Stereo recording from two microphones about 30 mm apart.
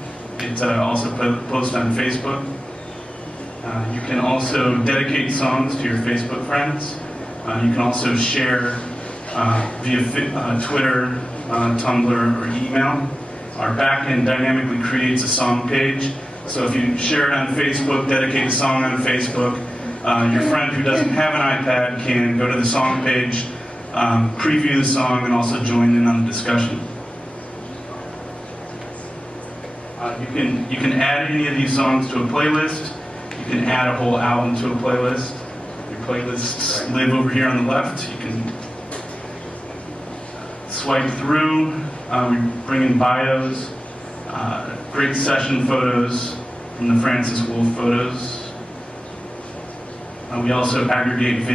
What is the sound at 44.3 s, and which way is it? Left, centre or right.
A man's voice, centre.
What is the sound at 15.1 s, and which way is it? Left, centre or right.
A man's voice, left.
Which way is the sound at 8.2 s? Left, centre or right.
Left.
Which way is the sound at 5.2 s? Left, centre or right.
Left.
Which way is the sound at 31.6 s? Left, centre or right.
Left.